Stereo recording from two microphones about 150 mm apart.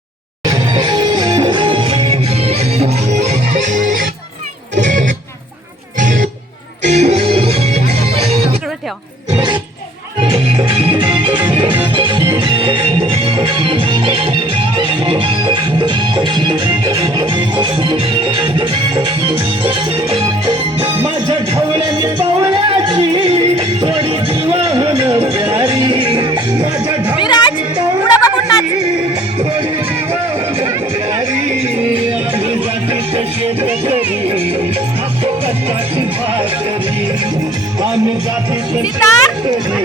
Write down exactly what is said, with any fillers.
ठेव माझ्या ढवळ्याने पावल्याची थोडी जीवाहून प्यारी माझ्या ढवळ्याने पावल्याची थोडी जीवाहून प्यारी आम्ही जातीचं शेतकरी असं कष्टाची भाकरी आम्ही जातीचं शेतकरी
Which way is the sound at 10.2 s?
35° right (ahead or behind).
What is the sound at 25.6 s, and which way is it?
Music, 30° right (ahead or behind).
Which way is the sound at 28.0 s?
25° left (ahead or behind).